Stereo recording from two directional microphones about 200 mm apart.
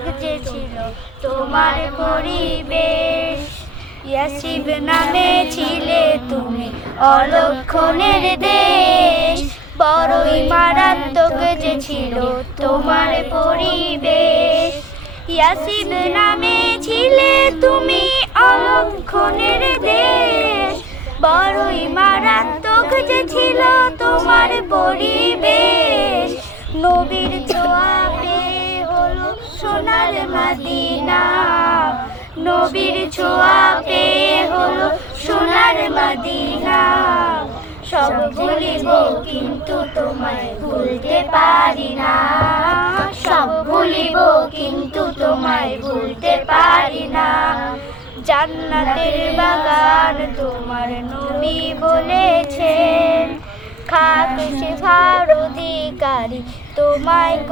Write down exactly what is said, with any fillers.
যে ছিল তোমার পরিবেশ, ইয়াসরিব নামে ছিলে তুমি অলক্ষণের দেশ, বড়ই মারাত্মক যে ছিল তোমার পরিবেশ। ইয়াসরিব নামে ছিলে তুমি অলক্ষণের দেশ, বড়ই মারাত্মক যে ছিল তোমার পরিবেশ। নবীর ছোঁয়া পেয়ে হলো সোনার মদিনা, নবীর ছোঁয়া পেয়ে হলো সোনার মদিনা। সব ভুলিব কিন্তু তোমায় ভুলতে পারি না, সব ভুলিব কিন্তু তোমায় ভুলতে পারি না। জান্নাতের বাগান তোমার নবী বলেছেন, খাক সে ভার অধিকারী তোমায়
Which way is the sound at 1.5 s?
15° left (ahead or behind).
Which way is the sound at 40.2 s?
10° left (ahead or behind).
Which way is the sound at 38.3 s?
10° left (ahead or behind).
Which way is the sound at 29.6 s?
20° left (ahead or behind).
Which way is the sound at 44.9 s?
10° left (ahead or behind).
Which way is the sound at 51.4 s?
5° left (ahead or behind).